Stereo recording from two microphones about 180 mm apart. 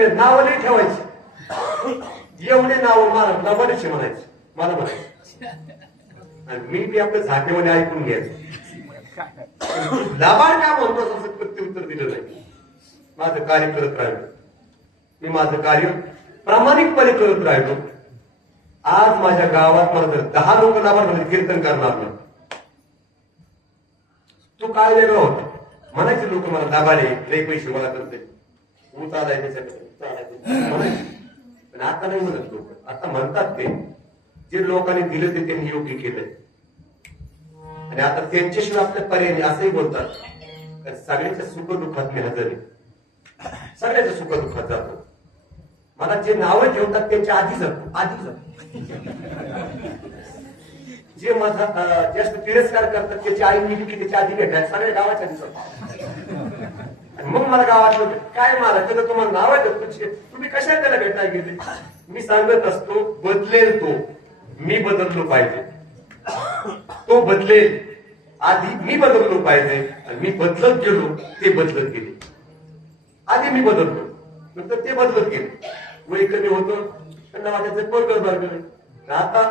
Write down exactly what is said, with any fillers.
नावं नाही ठेवायची, एवढे नाव मला नवलचे म्हणायचे, मला म्हणायचं आणि मी बी आपल्या झाकेमध्ये ऐकून घ्यायचं. लाभाड का म्हणतो असं प्रत्युत्तर दिलं नाही. माझं कार्य करत राहिलो, मी माझं कार्य प्रामाणिकपणे करत राहिलो. आज माझ्या गावात मला जर दहा लोक लाभाड कीर्तन करणार नाही, तो काळ वेगळा होता. म्हणायचे लोक मला दाबाले लई पैसे मला करते, ऊस आलाय त्याच्याकडे, पण आता नाही म्हणत लोक. आता म्हणतात ते जे लोकांनी दिलं ते त्यांनी योग्य केलंय आणि आता त्यांच्याशिवाय आपल्या पर्याय असंही बोलतात. सगळ्याच्या सुखदुःखात मी हजर आहे, सगळ्याच्या सुखदुःखात जातो. मला जे नावं ठेवतात त्यांच्या आधी जातो, आधी जातो. जे माझा जास्त तिरस्कार करतात त्याची आई मिली की त्याच्या आधी भेटायला सगळ्या गावाच्या आधी जातो. मग मला गावात काय मला त्याला तुम्हाला नाव आहे, तुम्ही कशा त्याला भेटायला गेले. मी सांगत असतो बदलेल तो, मी बदललो पाहिजे, तो बदलेल आधी मी बदललो पाहिजे आणि मी बदलत गेलो ते बदलत गेले. आधी मी बदललो नंतर ते बदलत गेले. वय कमी होतं त्यांना वाटायचं पोरगं बरं. आता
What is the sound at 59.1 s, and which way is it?
A man's voice, 35° right (ahead or behind).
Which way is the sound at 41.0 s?
35° right (ahead or behind).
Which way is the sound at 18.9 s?
35° right (ahead or behind).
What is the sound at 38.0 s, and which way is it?
A man's voice, 35° right (ahead or behind).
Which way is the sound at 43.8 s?
35° right (ahead or behind).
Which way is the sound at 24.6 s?
35° right (ahead or behind).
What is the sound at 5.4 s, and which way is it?
A man's voice, 60° left (ahead or behind).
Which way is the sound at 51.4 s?
35° right (ahead or behind).